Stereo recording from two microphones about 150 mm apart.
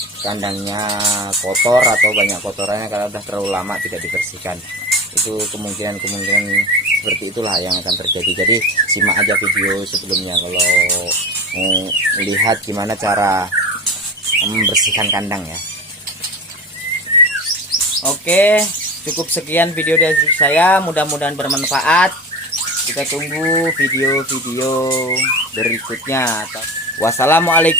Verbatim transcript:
kandangnya kotor atau banyak kotorannya karena sudah terlalu lama tidak dibersihkan. Itu kemungkinan-kemungkinan seperti itulah yang akan terjadi. Jadi simak aja video sebelumnya kalau mau melihat gimana cara membersihkan kandang ya. Oke, cukup sekian video dari saya, mudah-mudahan bermanfaat. Kita tunggu video-video berikutnya. Wassalamualaikum.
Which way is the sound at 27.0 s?
20° left (ahead or behind).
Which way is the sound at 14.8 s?
25° right (ahead or behind).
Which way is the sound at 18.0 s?
10° left (ahead or behind).